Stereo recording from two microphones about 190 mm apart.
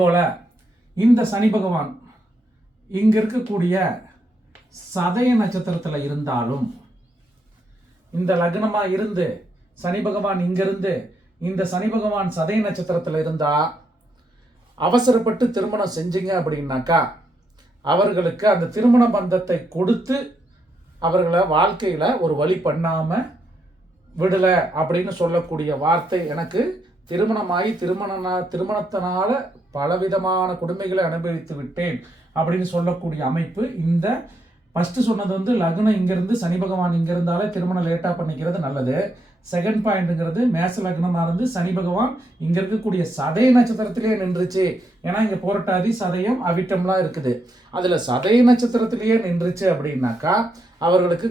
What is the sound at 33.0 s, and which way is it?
Speech, 15° right (ahead or behind).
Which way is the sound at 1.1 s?
15° right (ahead or behind).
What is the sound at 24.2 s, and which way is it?
Speech, 20° right (ahead or behind).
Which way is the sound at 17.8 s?
20° right (ahead or behind).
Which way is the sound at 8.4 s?
15° right (ahead or behind).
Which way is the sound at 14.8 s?
20° right (ahead or behind).